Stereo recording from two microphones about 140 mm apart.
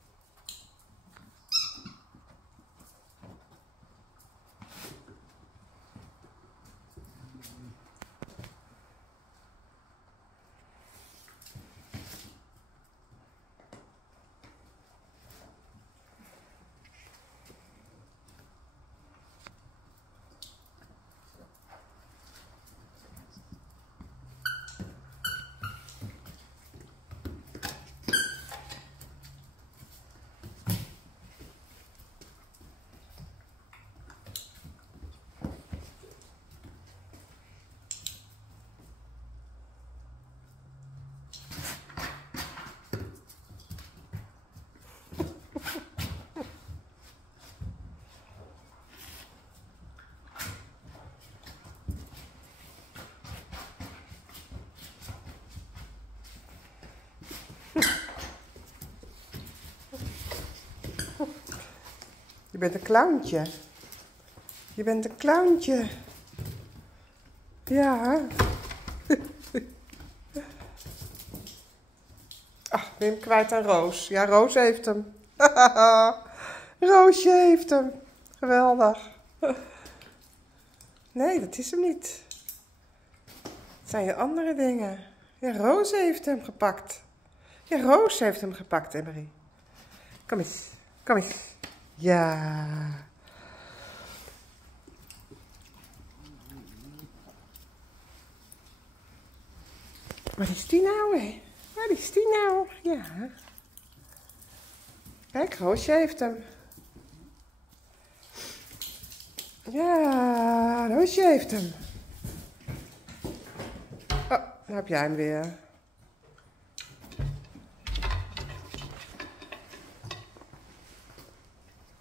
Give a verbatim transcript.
Je bent een clowntje. Je bent een clowntje. Ja. Ach, ben je hem kwijt aan Roos. Ja, Roos heeft hem. Roosje heeft hem. Geweldig. Nee, dat is hem niet. Het zijn de andere dingen. Ja, Roos heeft hem gepakt. Ja, Roos heeft hem gepakt, Emery. Kom eens. Kom eens. Ja. Waar is die nou, hè? Waar is die nou? Ja. Kijk, Roosje heeft hem. Ja, Roosje heeft hem. Oh, nou heb jij hem weer.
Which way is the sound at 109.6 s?
Centre (ahead or behind).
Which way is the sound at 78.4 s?
5° left (ahead or behind).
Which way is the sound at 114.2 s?
Centre (ahead or behind).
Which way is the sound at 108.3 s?
Centre (ahead or behind).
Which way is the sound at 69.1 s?
20° left (ahead or behind).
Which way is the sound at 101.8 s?
10° left (ahead or behind).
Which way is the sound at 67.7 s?
Centre (ahead or behind).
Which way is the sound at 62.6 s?
5° left (ahead or behind).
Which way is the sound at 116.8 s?
10° left (ahead or behind).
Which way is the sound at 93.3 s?
15° left (ahead or behind).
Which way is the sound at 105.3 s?
Centre (ahead or behind).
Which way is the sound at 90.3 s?
15° left (ahead or behind).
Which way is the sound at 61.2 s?
30° left (ahead or behind).